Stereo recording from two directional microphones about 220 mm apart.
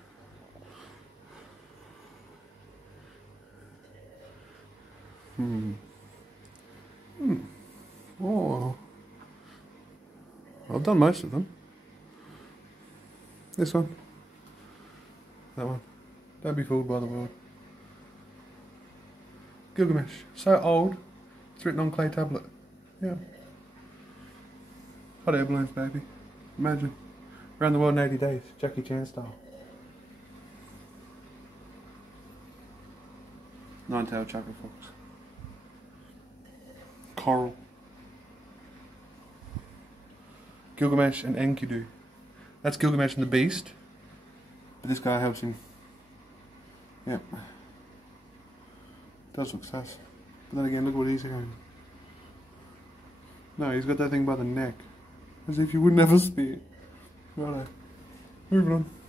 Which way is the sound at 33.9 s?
10° right (ahead or behind).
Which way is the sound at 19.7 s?
Centre (ahead or behind).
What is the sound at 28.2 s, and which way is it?
Speech, 20° left (ahead or behind).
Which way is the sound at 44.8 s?
15° left (ahead or behind).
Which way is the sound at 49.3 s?
15° left (ahead or behind).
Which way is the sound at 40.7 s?
5° right (ahead or behind).